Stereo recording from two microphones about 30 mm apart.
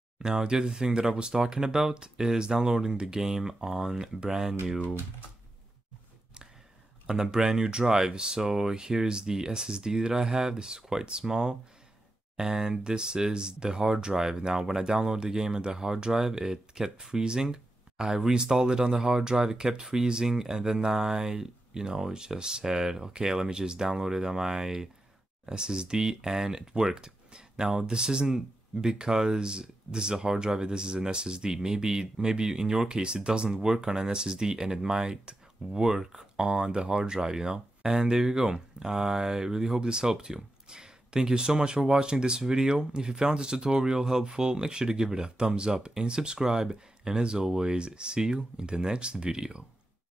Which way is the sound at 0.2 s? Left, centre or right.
Right.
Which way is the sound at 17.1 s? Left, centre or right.
Right.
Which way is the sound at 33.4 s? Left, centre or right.
Right.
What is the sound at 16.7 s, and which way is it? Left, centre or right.
Speech, centre.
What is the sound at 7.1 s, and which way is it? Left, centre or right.
Speech, right.